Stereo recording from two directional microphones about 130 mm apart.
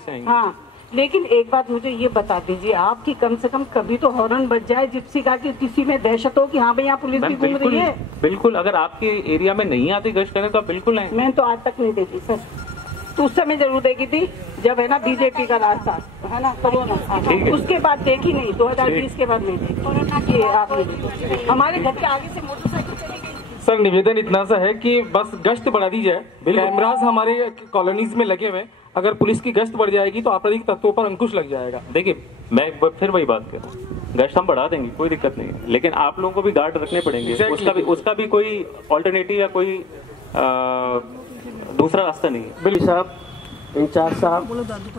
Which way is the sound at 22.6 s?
40° left (ahead or behind).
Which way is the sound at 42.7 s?
25° left (ahead or behind).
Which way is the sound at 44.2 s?
15° left (ahead or behind).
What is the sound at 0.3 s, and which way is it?
A woman's voice, 45° left (ahead or behind).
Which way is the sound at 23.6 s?
45° left (ahead or behind).